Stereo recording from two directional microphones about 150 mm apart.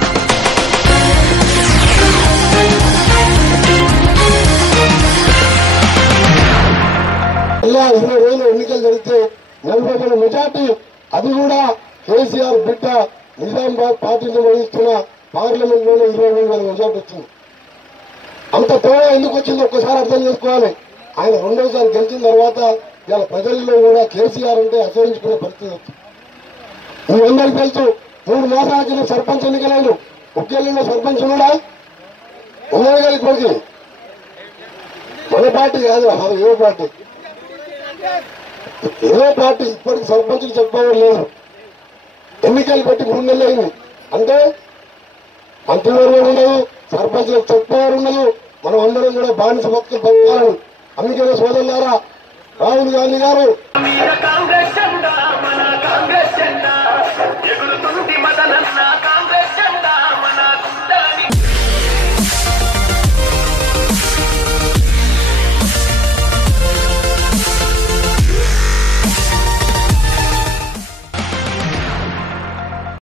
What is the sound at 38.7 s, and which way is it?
A man's voice, 15° left (ahead or behind).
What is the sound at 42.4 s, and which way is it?
A man's voice, 15° left (ahead or behind).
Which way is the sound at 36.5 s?
15° left (ahead or behind).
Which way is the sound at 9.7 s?
15° left (ahead or behind).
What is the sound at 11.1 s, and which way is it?
A man's voice, 15° left (ahead or behind).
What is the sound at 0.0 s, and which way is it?
Music, centre (ahead or behind).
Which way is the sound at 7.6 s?
15° left (ahead or behind).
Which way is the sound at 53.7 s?
15° right (ahead or behind).